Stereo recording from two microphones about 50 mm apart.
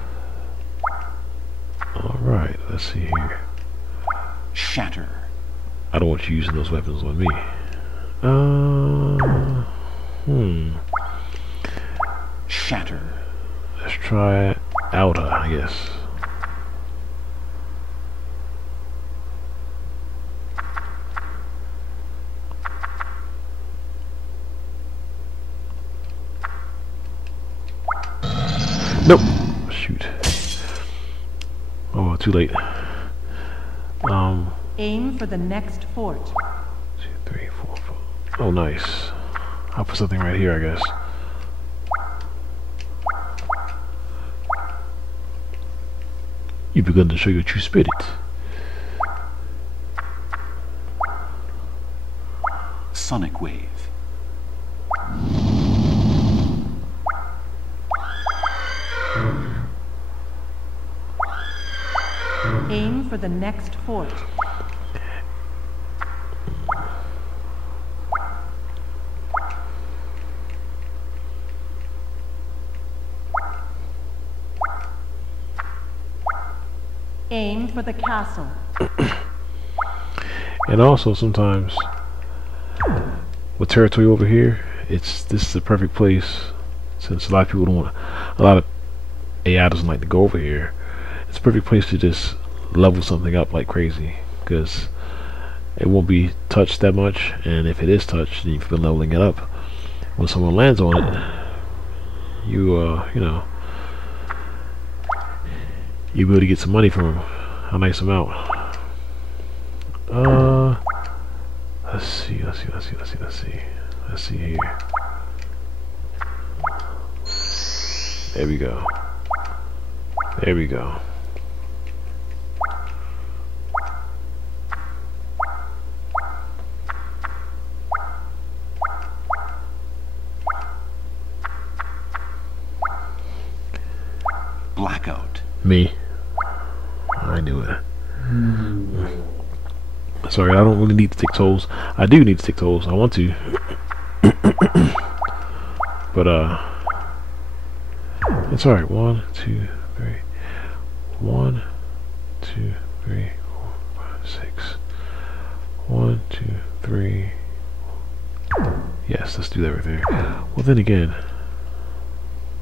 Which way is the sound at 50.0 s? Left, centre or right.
Centre.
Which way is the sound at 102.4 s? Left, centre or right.
Centre.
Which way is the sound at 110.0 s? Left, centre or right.
Centre.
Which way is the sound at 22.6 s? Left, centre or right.
Centre.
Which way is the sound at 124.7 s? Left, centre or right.
Centre.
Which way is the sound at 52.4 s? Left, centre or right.
Centre.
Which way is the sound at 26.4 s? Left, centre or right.
Centre.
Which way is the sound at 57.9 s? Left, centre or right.
Centre.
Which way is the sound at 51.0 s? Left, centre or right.
Right.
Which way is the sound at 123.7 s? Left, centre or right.
Centre.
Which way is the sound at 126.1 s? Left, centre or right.
Centre.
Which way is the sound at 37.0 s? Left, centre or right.
Centre.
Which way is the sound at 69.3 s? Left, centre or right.
Right.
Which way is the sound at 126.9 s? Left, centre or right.
Centre.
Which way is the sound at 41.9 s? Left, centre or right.
Centre.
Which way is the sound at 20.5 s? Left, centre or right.
Centre.